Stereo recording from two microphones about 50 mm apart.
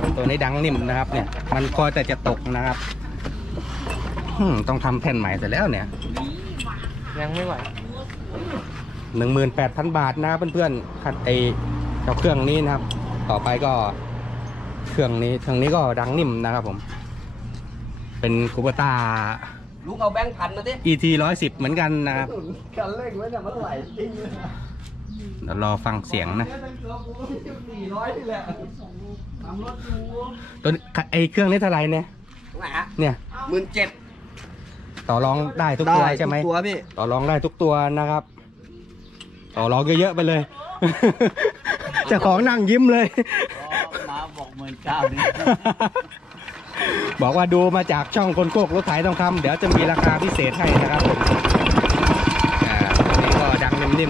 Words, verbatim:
ตัวนี้ดังนิ่มนะครับเนี่ยมันก็จะจะตกนะครับต้องทำแผ่นใหม่เสร็จแล้วเนี่ยยังไม่ไหวหนึ่งหมื่นแปดพันบาทนะเพื่อนๆคัดไอเจ้าเครื่องนี้นะครับต่อไปก็เครื่องนี้เครื่องนี้ก็ดังนิ่มนะครับผมเป็นคูเปต้าลูกเอาแบงค์พันมาดิ อี ที ร้อยสิบเหมือนกันนะครับการเล่นไว้เนี่ยมันไหลจริงเลยเดี๋ยวรอฟังเสียงนะตัวไอเครื่องนี้เท่าไหร่เนี่ยเนี่ยหมื่นเจ็ดต่อรองได้ทุกตัวใช่ไหมตัวพี่ต่อรองได้ทุกตัวนะครับต่อรองเยอะๆไปเลยเจ้าของนั่งยิ้มเลยมาบอกหมื่นเก้านี่บอกว่าดูมาจากช่องคนโคกรถไถทองคำเดี๋ยวจะมีราคาพิเศษให้นะครับผมอ่าตัวนี้ก็ดังนิ่ม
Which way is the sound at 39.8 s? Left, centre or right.
Left.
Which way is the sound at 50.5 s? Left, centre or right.
Centre.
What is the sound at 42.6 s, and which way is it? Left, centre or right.
A man's voice, right.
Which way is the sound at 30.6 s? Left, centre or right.
Left.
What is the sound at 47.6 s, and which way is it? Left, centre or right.
Speech, right.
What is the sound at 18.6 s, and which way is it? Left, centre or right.
Speech, left.